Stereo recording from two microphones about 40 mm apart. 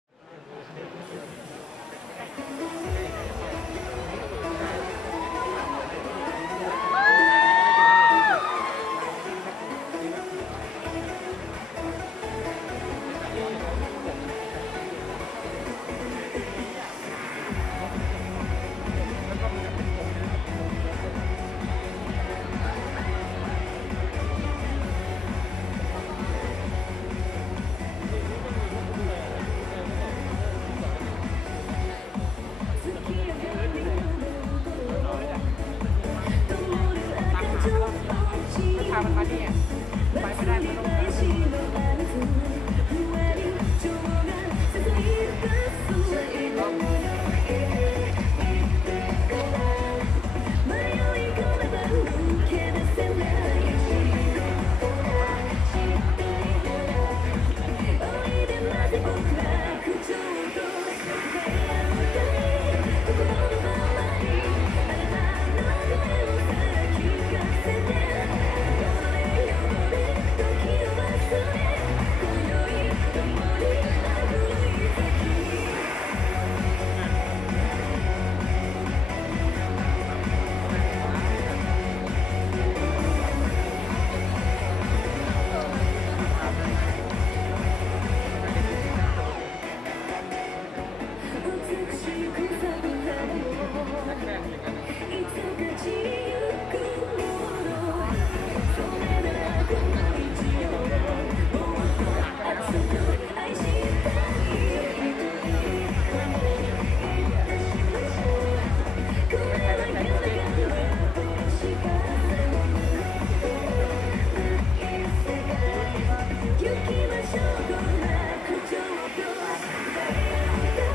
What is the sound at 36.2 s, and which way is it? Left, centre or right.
Music, right.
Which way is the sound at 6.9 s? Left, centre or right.
Centre.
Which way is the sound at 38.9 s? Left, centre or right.
Right.